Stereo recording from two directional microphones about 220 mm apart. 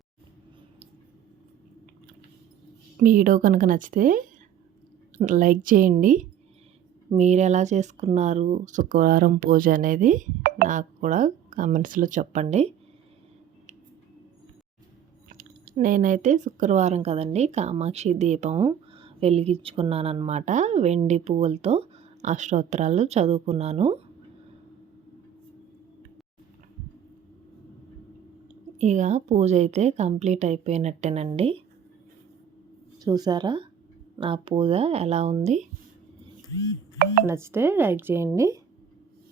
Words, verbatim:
మీ video కనుక నచ్చితే like చేయండి. మీరు ఎలా చేసుకున్నారు శుక్రవారం పూజ అనేది నాకు కూడా కామెంట్స్లో చెప్పండి. నేనైతే శుక్రవారం కదండి కామాక్షి దీపం వెలిగించుకున్నాను అన్నమాట. వెండి పువ్వులతో అష్టోత్తరాలు చదువుకున్నాను. ఇక పూజ అయితే కంప్లీట్ అయిపోయినట్టేనండి. చూసారా నా పూజ ఎలా ఉంది? నచ్చితే లైక్ చేయండి.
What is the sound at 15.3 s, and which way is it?
Speech, 40° right (ahead or behind).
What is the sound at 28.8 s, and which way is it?
A woman's voice, 30° right (ahead or behind).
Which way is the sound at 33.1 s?
15° right (ahead or behind).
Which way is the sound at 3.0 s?
40° right (ahead or behind).